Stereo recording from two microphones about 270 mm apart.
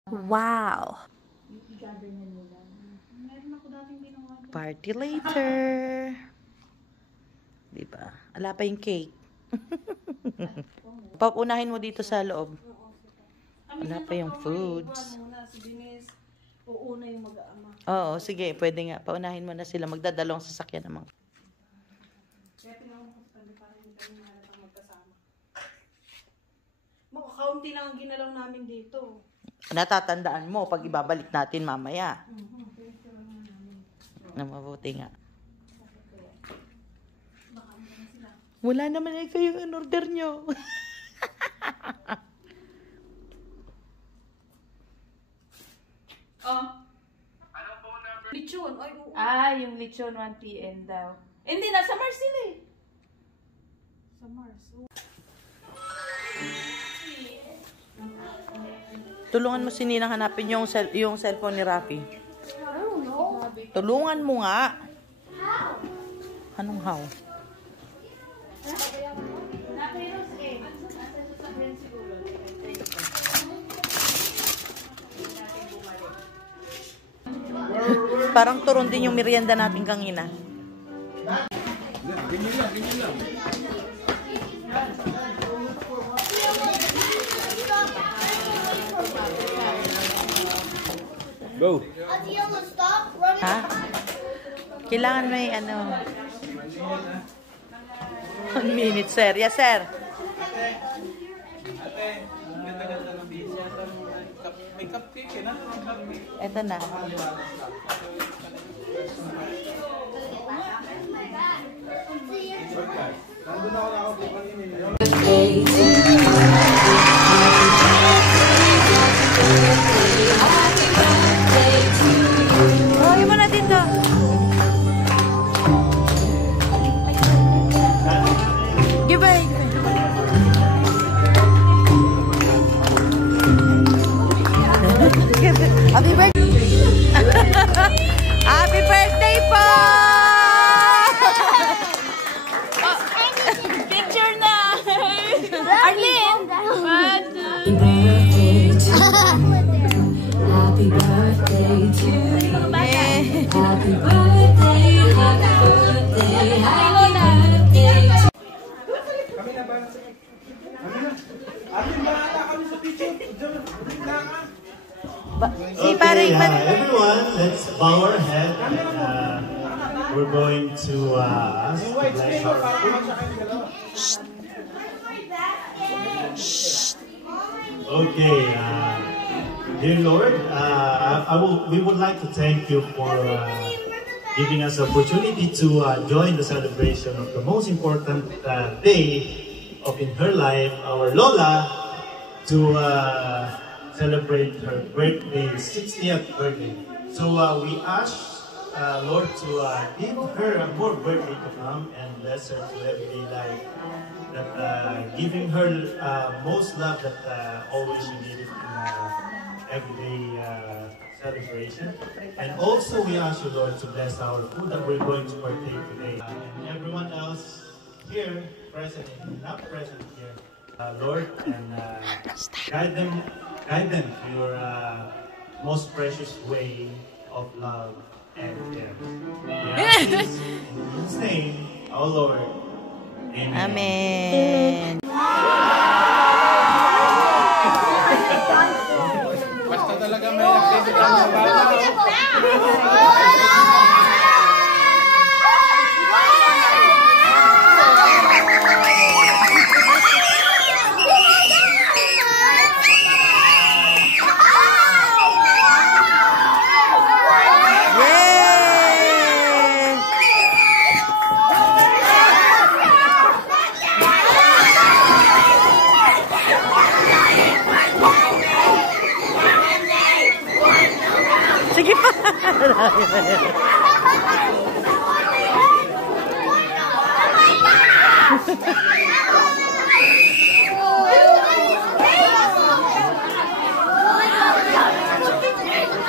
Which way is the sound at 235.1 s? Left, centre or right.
Centre.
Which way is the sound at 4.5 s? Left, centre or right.
Centre.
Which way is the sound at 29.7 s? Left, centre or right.
Centre.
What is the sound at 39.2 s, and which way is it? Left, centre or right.
Speech, centre.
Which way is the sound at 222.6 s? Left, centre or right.
Centre.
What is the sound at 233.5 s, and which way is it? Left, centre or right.
Speech, centre.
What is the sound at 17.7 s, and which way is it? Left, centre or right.
Speech, centre.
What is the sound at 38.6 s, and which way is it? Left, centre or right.
Speech, centre.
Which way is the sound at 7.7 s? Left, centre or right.
Centre.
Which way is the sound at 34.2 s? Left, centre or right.
Centre.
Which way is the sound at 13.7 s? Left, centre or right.
Centre.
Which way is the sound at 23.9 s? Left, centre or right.
Left.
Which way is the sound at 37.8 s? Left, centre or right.
Centre.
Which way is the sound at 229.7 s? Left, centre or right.
Centre.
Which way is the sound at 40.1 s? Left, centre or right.
Centre.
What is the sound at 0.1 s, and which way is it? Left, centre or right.
Speech, centre.